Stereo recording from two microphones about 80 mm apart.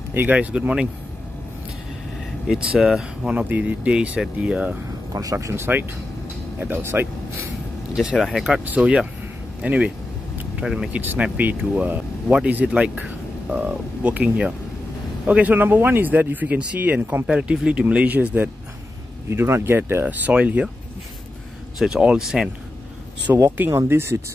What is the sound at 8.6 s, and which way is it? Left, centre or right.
Speech, centre.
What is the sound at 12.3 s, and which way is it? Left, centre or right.
Speech, centre.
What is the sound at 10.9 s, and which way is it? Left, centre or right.
Speech, right.